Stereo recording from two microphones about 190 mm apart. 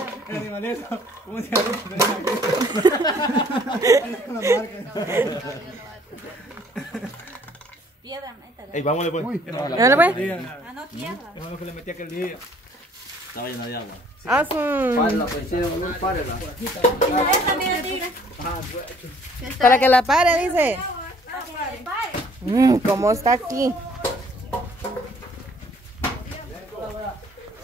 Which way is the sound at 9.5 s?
20° left (ahead or behind).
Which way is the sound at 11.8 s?
40° left (ahead or behind).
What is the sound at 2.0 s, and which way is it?
Speech, 20° right (ahead or behind).